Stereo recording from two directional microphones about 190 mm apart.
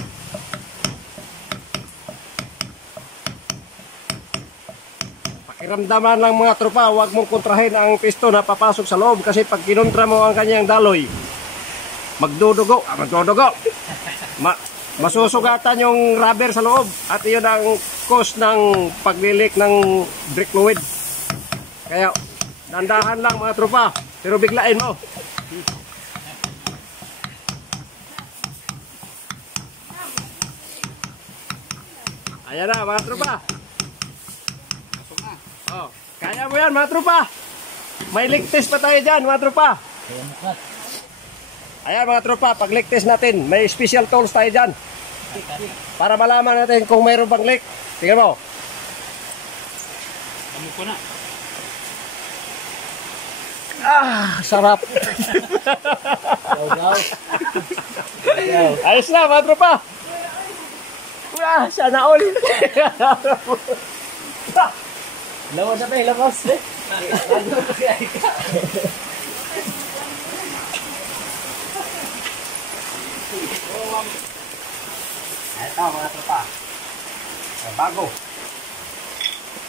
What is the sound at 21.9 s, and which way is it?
Speech, 30° left (ahead or behind).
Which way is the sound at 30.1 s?
5° left (ahead or behind).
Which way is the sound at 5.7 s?
40° left (ahead or behind).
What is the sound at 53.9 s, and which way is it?
Speech, 15° left (ahead or behind).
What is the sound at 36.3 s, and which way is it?
Speech, 30° left (ahead or behind).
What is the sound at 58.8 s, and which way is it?
Speech, 40° left (ahead or behind).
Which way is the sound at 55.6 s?
5° right (ahead or behind).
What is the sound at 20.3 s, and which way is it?
Speech, 30° left (ahead or behind).